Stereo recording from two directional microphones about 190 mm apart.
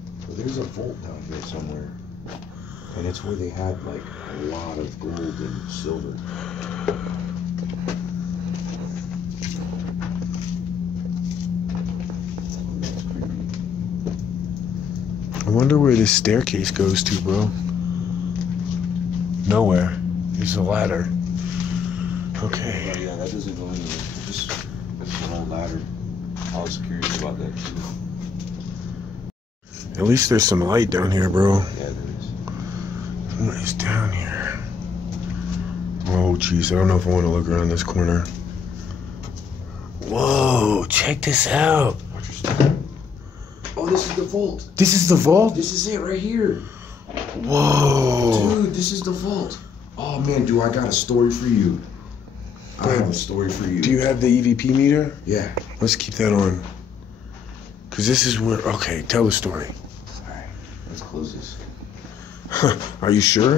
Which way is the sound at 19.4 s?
5° right (ahead or behind).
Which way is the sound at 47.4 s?
15° right (ahead or behind).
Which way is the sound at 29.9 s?
15° right (ahead or behind).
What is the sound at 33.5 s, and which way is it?
Speech, 10° right (ahead or behind).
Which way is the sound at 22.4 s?
15° right (ahead or behind).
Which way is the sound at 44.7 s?
15° right (ahead or behind).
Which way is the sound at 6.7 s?
5° left (ahead or behind).